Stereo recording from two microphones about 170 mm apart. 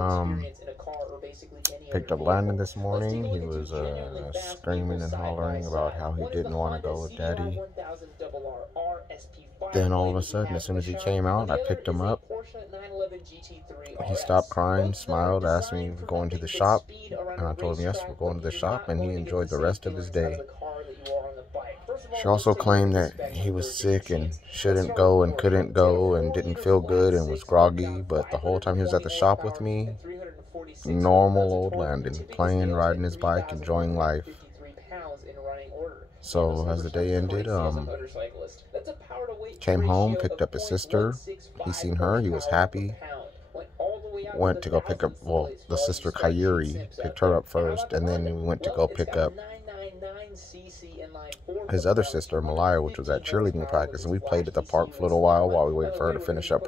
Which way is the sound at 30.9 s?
5° right (ahead or behind).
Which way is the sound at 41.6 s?
35° right (ahead or behind).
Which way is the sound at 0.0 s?
15° right (ahead or behind).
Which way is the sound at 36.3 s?
5° right (ahead or behind).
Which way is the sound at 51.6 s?
5° right (ahead or behind).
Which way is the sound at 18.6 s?
Centre (ahead or behind).